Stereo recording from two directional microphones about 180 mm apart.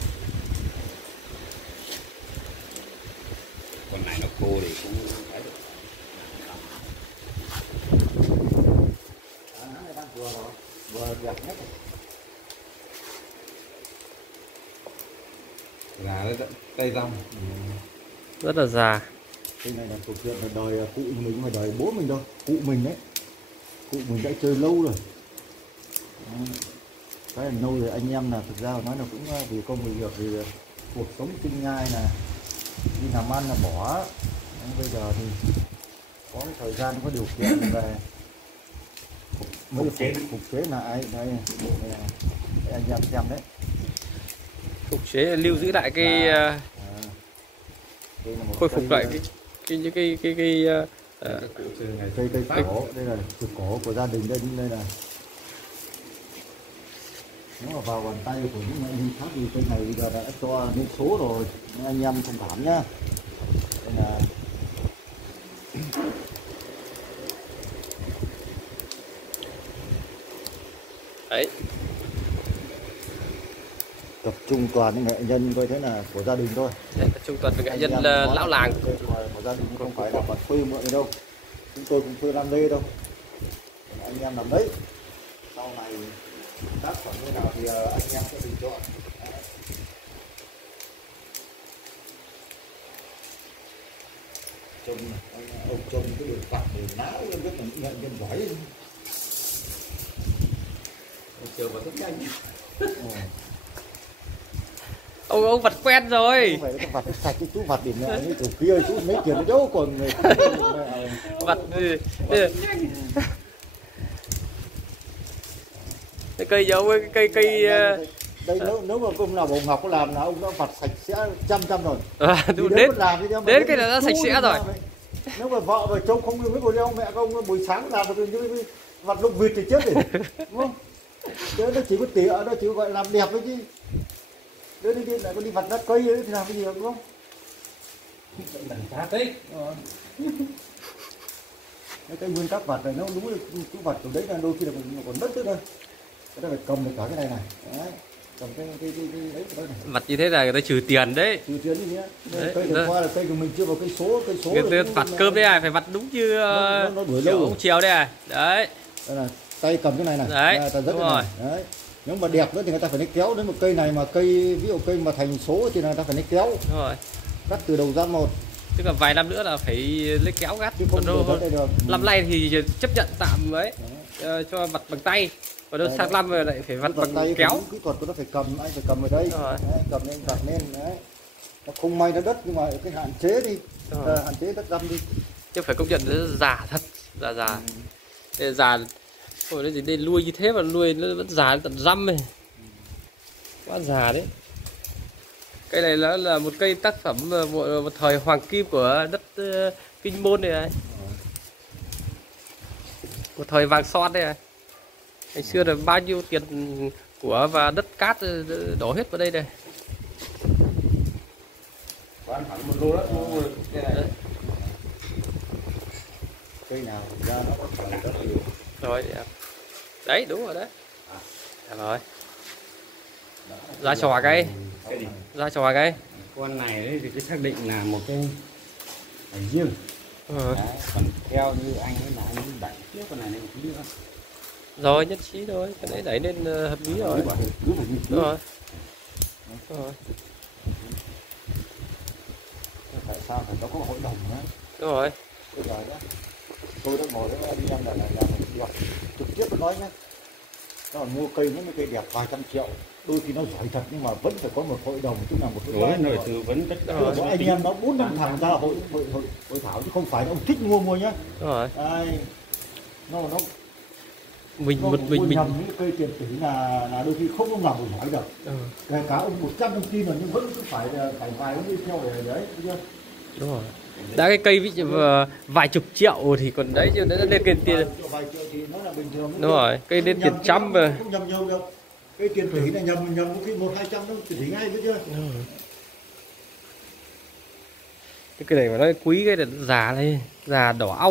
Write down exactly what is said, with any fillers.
Con này nó khô thì cũng phải được. Nó đang vừa rồi, vừa đẹp nhất. Gà nó cây rong. Ừ. Rất là già. Cái này là thuộc diện là đời cụ mình, mà đời bố mình đâu, cụ mình đấy. Cụ mình đã chơi lâu rồi. Cái là nâu rồi anh em là thực ra nói là cũng vì công việc việc vì cuộc sống sinh nhai là đi làm ăn là bỏ. Bây giờ thì có cái thời gian có điều kiện về mới phục chế phục chế lại đây, đây anh em xem đấy. Phục chế lưu giữ lại cái à, à, khôi phục lại cái cái những cái cái cái cây cây cổ, đây là trục cổ của gia đình đây, đây là nếu mà vào bàn tay của những anh em khác thì cây này bây giờ đã cho lên số rồi, anh em thông cảm nhá. Đây là đấy, tập trung toàn những nghệ nhân coi thế là của gia đình thôi. Đấy, tập trung toàn nghệ nhân lão làng của gia đình, không phải là bật phê mọi người đâu, chúng tôi cũng phê đam mê đâu, anh em làm đấy. Sau này tác phẩm như nào thì anh em sẽ bình chọn. Trông ông trông cái đường phạt đường não lên rất là nghệ nhân giỏi. Chiều vào rất nhanh. Ông ông vặt quen rồi. Không phải cái vặt sạch, cái chú vặt để mẹ cái kiểu kia chú mấy tiền đâu còn người vặt gì. Cái cây giống cái cây cây đây nếu nếu mà ông nào Bồng Ngọc có làm là ông đã vặt sạch sẽ trăm trăm rồi. À, đến làm đi, đến cái là nó sạch sẽ rồi. Nếu mà vợ và chồng không yêu mấy cô đeo mẹ ông buổi sáng làm được như vặt lục vịt thì chết rồi, đúng không? Đấy, nó chỉ có tỉa, nó chỉ gọi làm đẹp thôi chứ. Đấy, đi, đi lại có đi vặt đất cây thì làm cái gì đúng không? Đằng chát đấy. Cái nguyên tắc vặt này nó đúng là chú vặt của đấy là đôi khi là còn, còn đất nữa thôi. Cái này phải cầm được cả cái này này. Đấy. Cầm cái cái cái, cái đấy của này. Vặt như thế là người ta trừ tiền đấy. Trừ tiền đi nhé. Cây vừa qua là cây của mình chưa vào cây số, cây số. Người ta vặt cơm đấy à, phải vặt đúng như nó, nó đuổi lâu ông chiều đây à. Đấy. Đây là tay cầm cái này này. Đấy. Đây, ta rất đúng rồi. Đấy. Nếu mà đẹp nữa thì người ta phải lấy kéo, đến một cây này mà cây ví dụ cây mà thành số thì người ta phải lấy kéo. Đúng rồi. Cắt từ đầu ra một. Tức là vài năm nữa là phải lấy kéo gắt. Chứ không đâu được. Năm nay thì chấp nhận tạm ấy uh, cho vặt bằng tay. Và đâu sang năm rồi lại phải vặt bằng tay kéo. Kỹ thuật của nó phải cầm, anh phải cầm ở đây. Đấy, cầm lên vặt lên đấy. Nó không may nó đất nhưng mà cái hạn chế đi. À, hạn chế đất răm đi. Nhưng phải công nhận nó già thật, già già. Ừ. Già rồi đấy gì đây nuôi như thế mà nuôi nó vẫn già tận răm này. Quá già đấy. Cây này là là một cây tác phẩm một, một thời hoàng kim của đất uh, Kinh Môn này này. Một thời vàng son đây này. Ngày xưa là bao nhiêu tiền của và đất cát đổ hết vào đây này. Bán hẳn một lô đất mua cái này. Cây nào ra nó có phần rất nhiều. Rồi đẹp. Đấy đúng rồi đấy. À, rồi. Ra trò cây. Ra trò cây. Con này đấy thì cái xác định là một cái phải riêng. Ừ. Đấy, còn theo như anh ấy là anh đẩy tiếp con này lên tí nữa. Rồi nhất trí thôi, cái đấy đẩy lên hợp lý rồi. Đúng rồi. Đúng rồi. Tại sao phải có hội đồng nữa? Đúng rồi. Bây giờ đó, tôi đã ngồi đó đi ăn là là là trực tiếp nói nhé. Nó mua cây những cái cây đẹp vài trăm triệu, đôi khi nó giỏi thật nhưng mà vẫn phải có một hội đồng, tức là một hội đồng tư vấn tất cả. Có anh em nó bốn năm thằng ra hội hội hội, hội thảo chứ không phải ông thích mua mua nhá. Đúng rồi. Đây, nó nó mình nó một mình mình nhầm những cây tiền tỷ là là đôi khi không ông làm một giỏi được. Ừ. Kể cả ông một trăm thông tin rồi nhưng vẫn cứ phải phải vài cái đi theo để đấy, chưa? Đúng rồi. Đã cái cây ví dụ vài chục triệu thì còn đấy chứ nó lên tiền tiền. Vài triệu thì nó là bình thường. Đúng rồi, cây lên tiền trăm mà. Không nhầm nhau đâu. Cây tiền tỷ này nhầm nhầm có khi một hai trăm nó tiền tỷ ngay biết chưa? Cái này mà nói quý cái này già đây, già đỏ ong.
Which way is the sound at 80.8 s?
35° left (ahead or behind).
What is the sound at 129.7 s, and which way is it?
Speech, centre (ahead or behind).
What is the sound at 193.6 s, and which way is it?
Speech, 40° left (ahead or behind).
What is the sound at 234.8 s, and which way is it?
Speech, 5° right (ahead or behind).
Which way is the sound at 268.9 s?
40° left (ahead or behind).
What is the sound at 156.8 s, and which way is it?
Speech, 5° right (ahead or behind).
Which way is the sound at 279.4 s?
5° left (ahead or behind).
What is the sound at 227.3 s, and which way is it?
Speech, 60° right (ahead or behind).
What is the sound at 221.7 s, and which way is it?
Speech, 5° right (ahead or behind).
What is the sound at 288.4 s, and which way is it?
A man's voice, 10° left (ahead or behind).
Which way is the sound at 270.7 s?
20° left (ahead or behind).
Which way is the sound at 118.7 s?
30° right (ahead or behind).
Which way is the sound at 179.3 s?
5° left (ahead or behind).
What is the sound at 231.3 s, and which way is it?
Speech, 35° right (ahead or behind).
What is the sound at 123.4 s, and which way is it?
Speech, centre (ahead or behind).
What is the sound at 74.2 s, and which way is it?
Speech, 40° left (ahead or behind).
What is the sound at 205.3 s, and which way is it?
Speech, 15° left (ahead or behind).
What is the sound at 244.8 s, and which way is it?
Speech, 5° right (ahead or behind).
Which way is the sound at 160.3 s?
Centre (ahead or behind).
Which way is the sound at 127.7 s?
10° right (ahead or behind).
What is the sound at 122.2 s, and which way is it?
Speech, 5° right (ahead or behind).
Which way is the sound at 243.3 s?
30° left (ahead or behind).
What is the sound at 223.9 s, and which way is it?
Speech, centre (ahead or behind).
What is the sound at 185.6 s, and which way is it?
Speech, 5° left (ahead or behind).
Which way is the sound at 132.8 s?
25° right (ahead or behind).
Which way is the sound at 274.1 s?
5° right (ahead or behind).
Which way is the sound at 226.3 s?
35° right (ahead or behind).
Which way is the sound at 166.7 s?
Centre (ahead or behind).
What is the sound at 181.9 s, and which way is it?
Speech, 25° right (ahead or behind).